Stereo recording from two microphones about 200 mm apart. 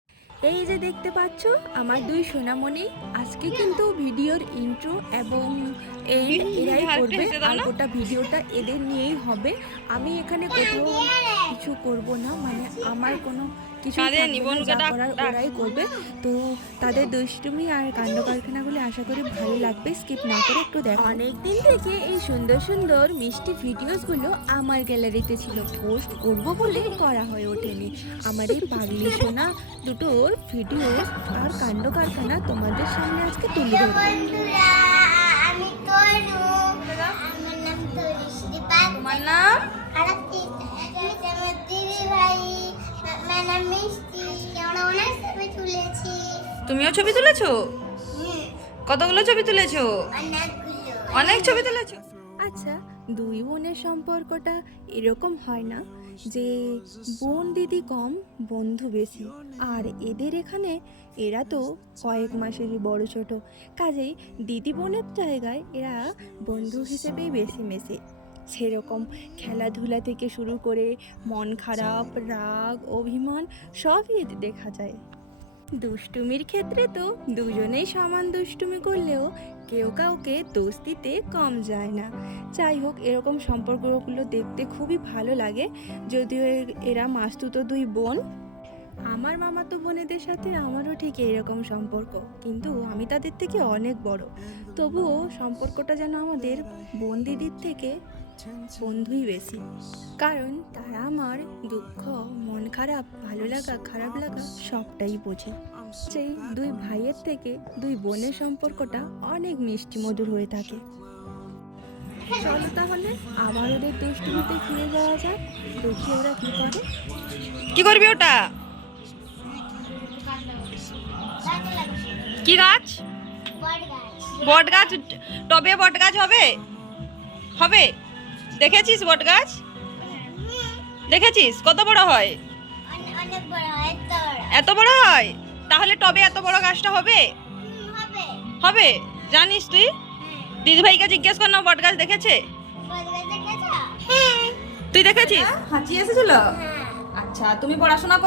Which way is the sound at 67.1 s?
45° right (ahead or behind).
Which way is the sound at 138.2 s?
10° left (ahead or behind).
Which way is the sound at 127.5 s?
10° left (ahead or behind).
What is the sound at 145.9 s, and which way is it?
Speech, 15° left (ahead or behind).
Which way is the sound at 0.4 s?
55° right (ahead or behind).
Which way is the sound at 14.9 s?
45° right (ahead or behind).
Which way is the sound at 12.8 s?
45° right (ahead or behind).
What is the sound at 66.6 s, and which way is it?
Music, centre (ahead or behind).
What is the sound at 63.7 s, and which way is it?
Speech, 40° right (ahead or behind).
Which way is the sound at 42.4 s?
15° right (ahead or behind).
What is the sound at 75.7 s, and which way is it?
Speech, 55° right (ahead or behind).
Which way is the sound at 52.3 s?
50° right (ahead or behind).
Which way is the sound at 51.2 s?
5° left (ahead or behind).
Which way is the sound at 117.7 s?
10° left (ahead or behind).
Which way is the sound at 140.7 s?
15° left (ahead or behind).